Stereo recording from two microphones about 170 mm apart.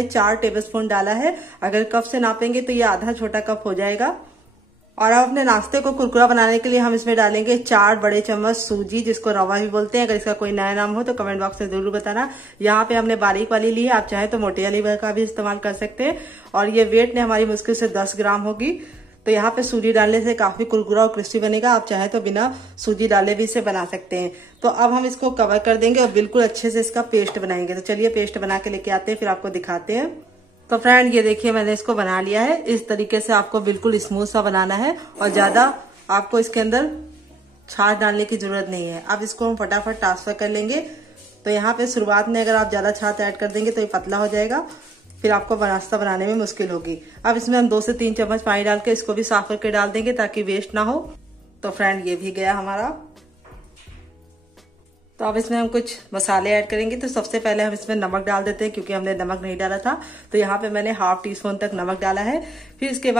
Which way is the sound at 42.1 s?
20° right (ahead or behind).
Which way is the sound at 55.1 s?
5° right (ahead or behind).